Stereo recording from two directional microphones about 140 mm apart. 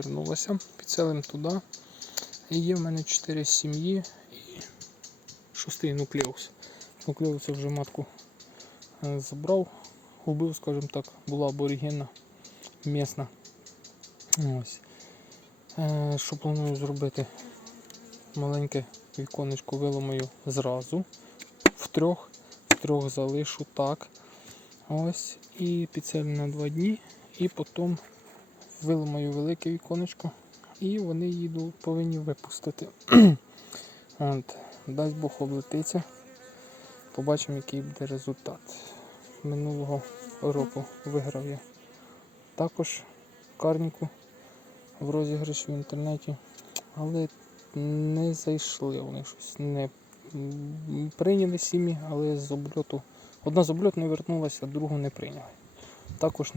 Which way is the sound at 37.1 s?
15° left (ahead or behind).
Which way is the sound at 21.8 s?
15° left (ahead or behind).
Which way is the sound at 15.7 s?
15° left (ahead or behind).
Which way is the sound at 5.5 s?
15° left (ahead or behind).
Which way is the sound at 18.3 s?
15° left (ahead or behind).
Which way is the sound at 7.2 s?
15° left (ahead or behind).